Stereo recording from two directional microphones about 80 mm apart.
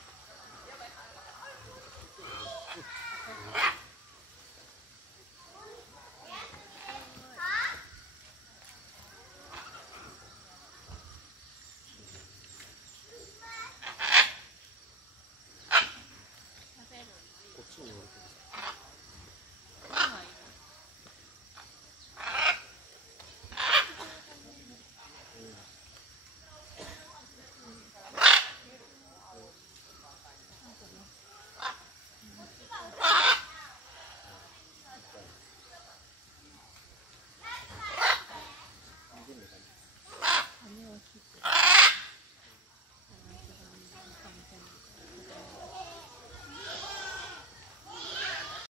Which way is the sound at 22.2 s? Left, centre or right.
Centre.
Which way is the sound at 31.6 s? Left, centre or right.
Centre.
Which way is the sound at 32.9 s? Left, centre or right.
Centre.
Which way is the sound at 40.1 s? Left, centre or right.
Centre.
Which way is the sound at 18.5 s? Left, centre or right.
Right.